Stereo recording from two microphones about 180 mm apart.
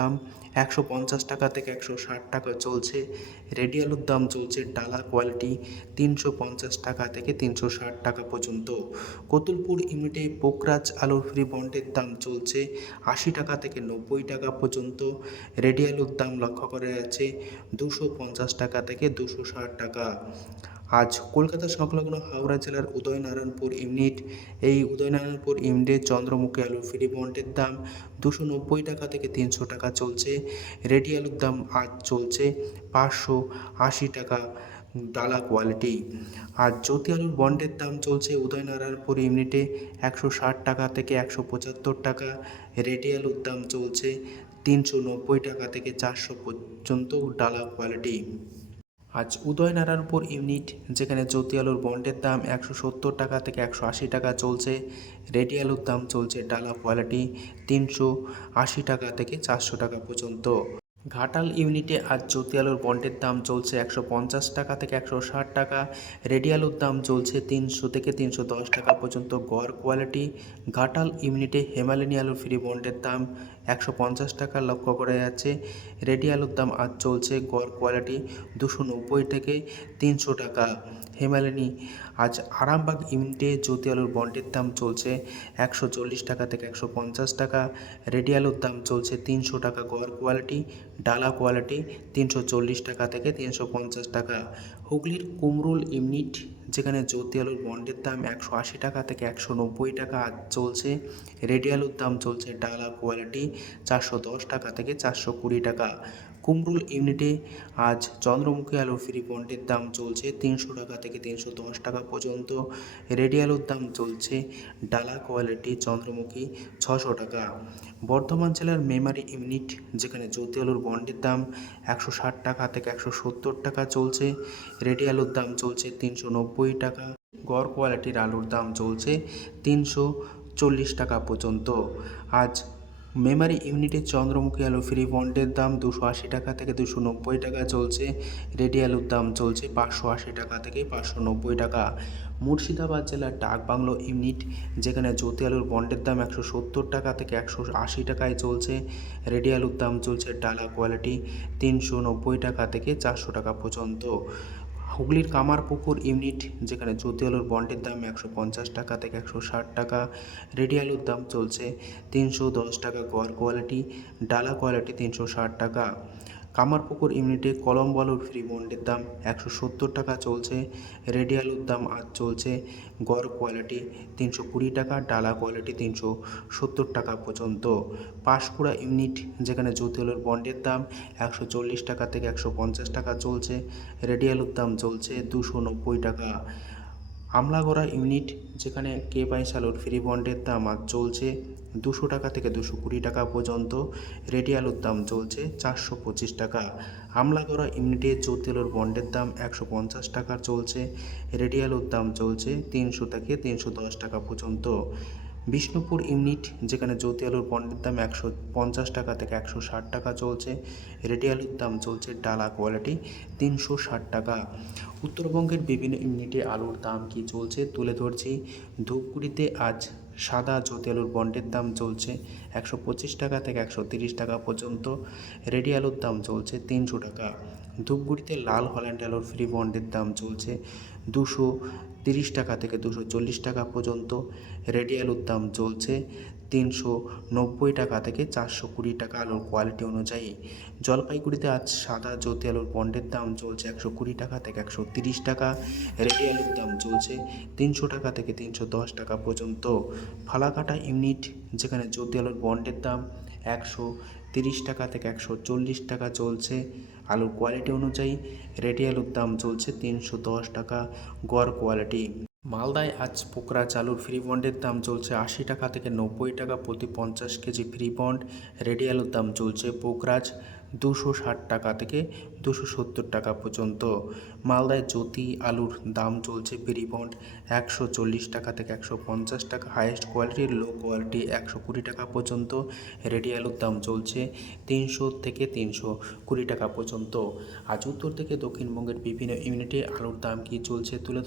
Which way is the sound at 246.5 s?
45° right (ahead or behind).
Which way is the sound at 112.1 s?
60° right (ahead or behind).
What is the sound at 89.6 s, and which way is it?
Speech, 55° right (ahead or behind).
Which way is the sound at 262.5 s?
35° right (ahead or behind).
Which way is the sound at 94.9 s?
45° right (ahead or behind).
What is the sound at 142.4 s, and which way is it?
A man's voice, 25° right (ahead or behind).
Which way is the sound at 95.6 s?
30° right (ahead or behind).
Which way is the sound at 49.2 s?
45° right (ahead or behind).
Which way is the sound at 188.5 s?
30° right (ahead or behind).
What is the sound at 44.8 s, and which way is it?
A man's voice, 60° right (ahead or behind).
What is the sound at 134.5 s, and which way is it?
A man's voice, 55° right (ahead or behind).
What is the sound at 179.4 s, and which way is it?
A man's voice, 50° right (ahead or behind).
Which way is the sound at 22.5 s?
60° right (ahead or behind).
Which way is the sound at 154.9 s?
50° right (ahead or behind).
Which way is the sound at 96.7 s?
50° right (ahead or behind).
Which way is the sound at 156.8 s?
50° right (ahead or behind).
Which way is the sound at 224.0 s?
45° right (ahead or behind).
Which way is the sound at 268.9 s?
45° right (ahead or behind).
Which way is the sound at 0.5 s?
55° right (ahead or behind).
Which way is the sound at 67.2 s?
50° right (ahead or behind).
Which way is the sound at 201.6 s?
55° right (ahead or behind).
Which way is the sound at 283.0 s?
40° right (ahead or behind).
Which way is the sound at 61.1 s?
40° right (ahead or behind).